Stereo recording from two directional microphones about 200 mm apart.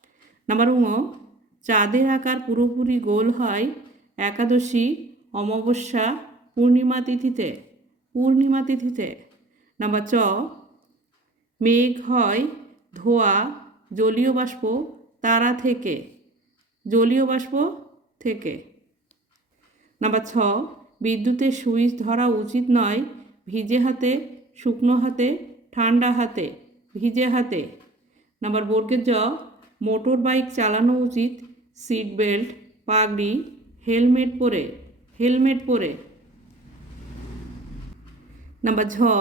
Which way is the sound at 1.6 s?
40° right (ahead or behind).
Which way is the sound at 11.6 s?
40° right (ahead or behind).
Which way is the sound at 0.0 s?
40° right (ahead or behind).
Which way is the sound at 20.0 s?
35° right (ahead or behind).